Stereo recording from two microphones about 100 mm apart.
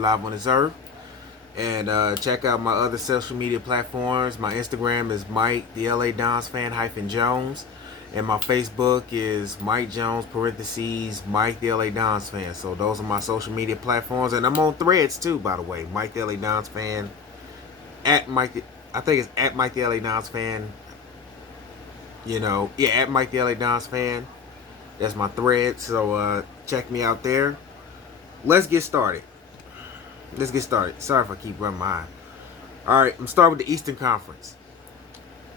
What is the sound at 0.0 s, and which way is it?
Speech, 45° right (ahead or behind).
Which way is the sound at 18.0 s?
45° right (ahead or behind).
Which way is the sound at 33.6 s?
35° right (ahead or behind).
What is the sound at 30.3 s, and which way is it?
Speech, 30° right (ahead or behind).